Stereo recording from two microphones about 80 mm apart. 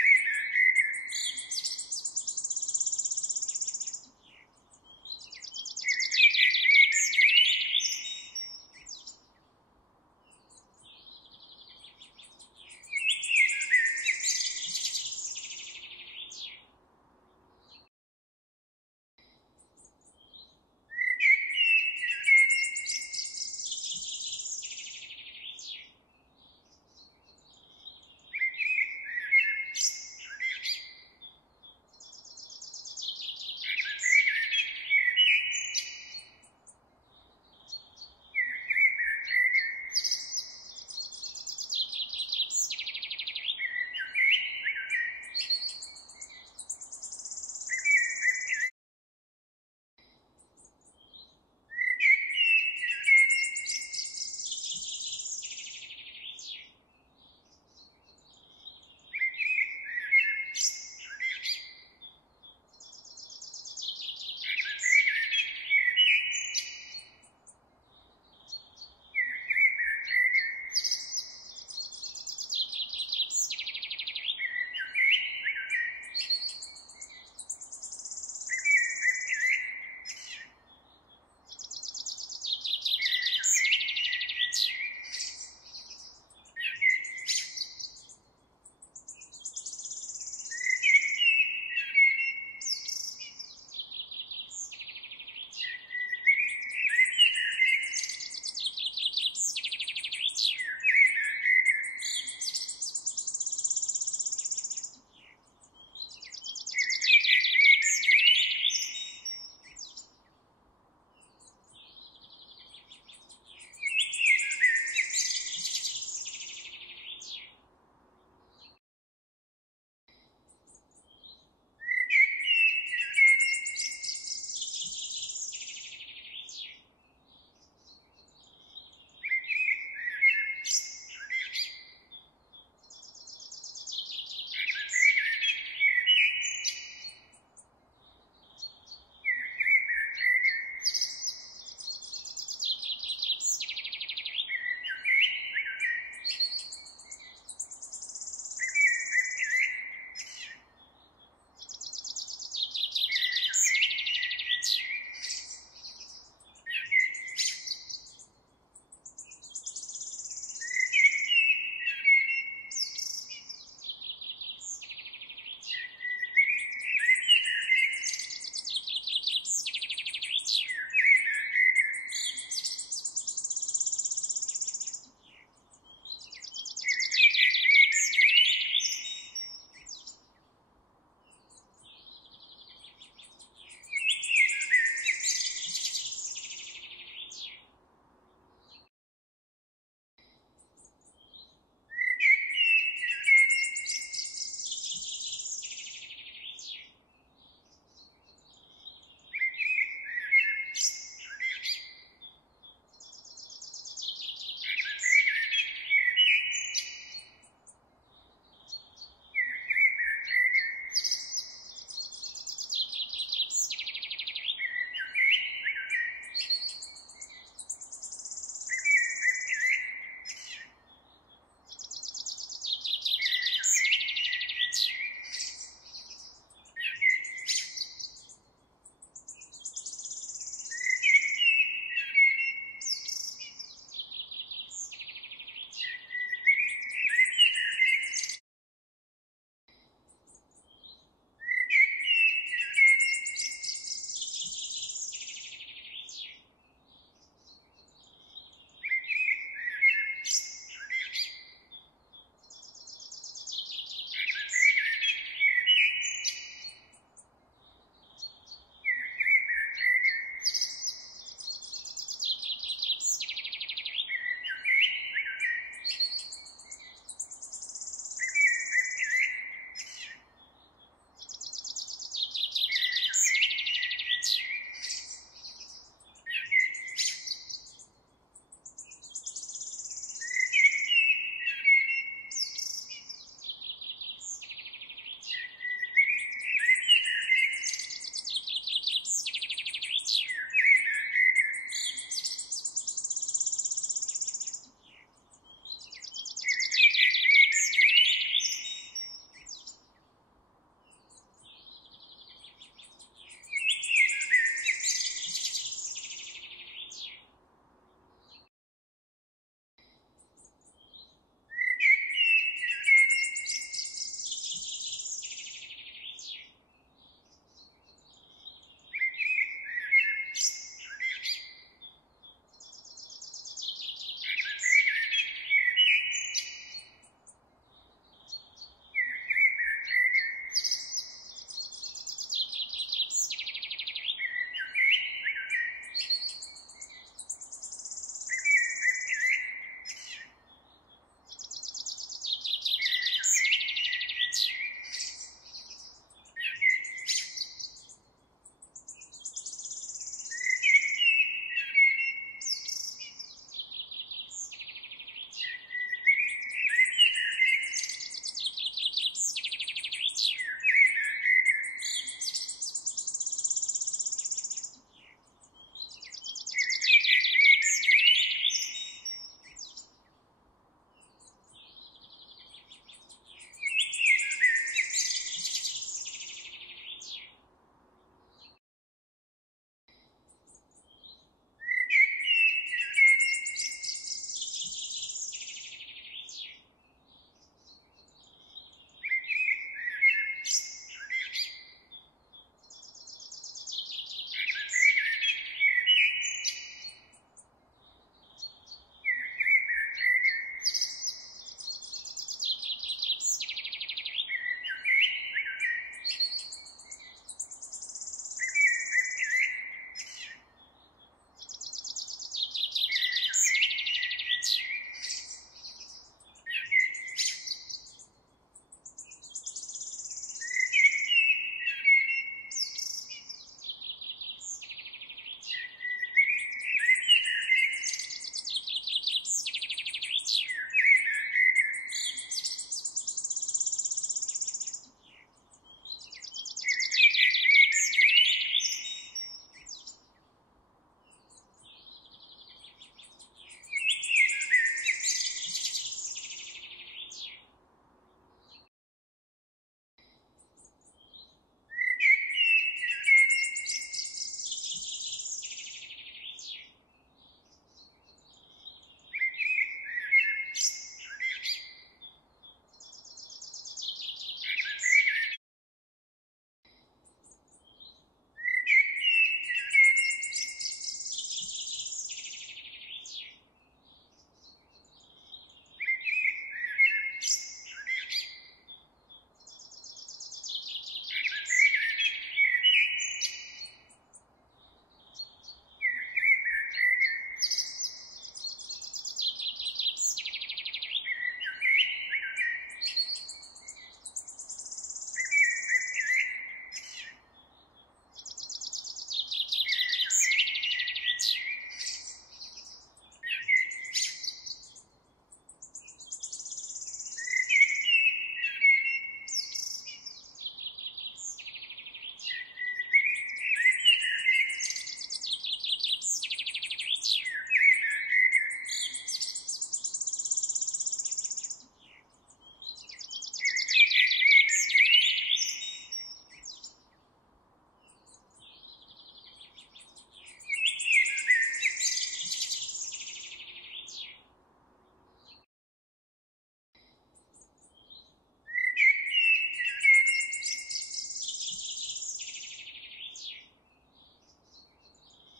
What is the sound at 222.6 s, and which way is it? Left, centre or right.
Bird, centre.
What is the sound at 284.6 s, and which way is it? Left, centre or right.
Bird, right.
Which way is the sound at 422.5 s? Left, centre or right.
Centre.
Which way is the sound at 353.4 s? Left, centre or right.
Right.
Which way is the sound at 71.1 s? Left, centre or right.
Centre.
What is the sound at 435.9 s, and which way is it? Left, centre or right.
Bird, centre.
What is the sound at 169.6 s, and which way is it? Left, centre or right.
Bird, centre.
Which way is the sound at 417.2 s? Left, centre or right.
Centre.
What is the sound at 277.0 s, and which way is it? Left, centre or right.
Bird, centre.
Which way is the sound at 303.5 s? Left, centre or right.
Centre.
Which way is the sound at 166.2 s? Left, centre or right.
Centre.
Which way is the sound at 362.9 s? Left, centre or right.
Centre.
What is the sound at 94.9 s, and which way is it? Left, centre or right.
Bird, right.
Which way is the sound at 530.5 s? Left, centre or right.
Centre.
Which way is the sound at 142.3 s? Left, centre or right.
Centre.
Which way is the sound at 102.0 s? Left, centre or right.
Centre.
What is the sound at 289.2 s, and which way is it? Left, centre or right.
Music, centre.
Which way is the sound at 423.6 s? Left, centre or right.
Right.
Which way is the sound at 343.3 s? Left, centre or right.
Centre.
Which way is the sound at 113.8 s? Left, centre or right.
Centre.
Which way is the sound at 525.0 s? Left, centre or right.
Centre.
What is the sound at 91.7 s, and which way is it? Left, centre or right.
Whistle, centre.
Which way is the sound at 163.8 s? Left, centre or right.
Right.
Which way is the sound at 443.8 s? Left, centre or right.
Centre.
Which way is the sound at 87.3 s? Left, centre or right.
Centre.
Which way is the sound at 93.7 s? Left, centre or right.
Right.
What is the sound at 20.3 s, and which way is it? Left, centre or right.
Bird, left.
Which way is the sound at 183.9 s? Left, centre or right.
Centre.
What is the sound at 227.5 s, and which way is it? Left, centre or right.
Bird, centre.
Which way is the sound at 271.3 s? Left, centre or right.
Centre.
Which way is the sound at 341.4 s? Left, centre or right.
Centre.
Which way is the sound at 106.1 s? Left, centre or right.
Centre.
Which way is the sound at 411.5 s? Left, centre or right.
Centre.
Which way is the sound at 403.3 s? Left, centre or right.
Centre.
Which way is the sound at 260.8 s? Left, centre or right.
Centre.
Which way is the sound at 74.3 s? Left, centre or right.
Centre.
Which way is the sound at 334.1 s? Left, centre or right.
Right.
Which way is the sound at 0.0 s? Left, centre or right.
Centre.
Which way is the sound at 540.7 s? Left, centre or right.
Centre.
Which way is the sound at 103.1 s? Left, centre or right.
Centre.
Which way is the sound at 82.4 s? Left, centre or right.
Centre.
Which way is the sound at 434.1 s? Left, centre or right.
Centre.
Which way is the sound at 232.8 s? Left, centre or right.
Centre.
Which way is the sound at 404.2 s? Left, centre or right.
Right.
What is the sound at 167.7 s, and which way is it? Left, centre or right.
Chirp, centre.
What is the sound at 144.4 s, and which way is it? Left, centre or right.
Bird, right.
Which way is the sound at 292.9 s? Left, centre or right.
Centre.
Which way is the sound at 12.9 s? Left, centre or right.
Centre.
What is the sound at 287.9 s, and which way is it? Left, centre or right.
Bird vocalization, centre.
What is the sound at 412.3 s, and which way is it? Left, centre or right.
Bird, centre.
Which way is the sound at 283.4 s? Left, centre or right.
Right.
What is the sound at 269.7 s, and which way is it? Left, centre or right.
Bird, centre.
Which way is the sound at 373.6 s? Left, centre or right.
Centre.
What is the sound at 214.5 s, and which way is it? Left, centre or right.
Bird, right.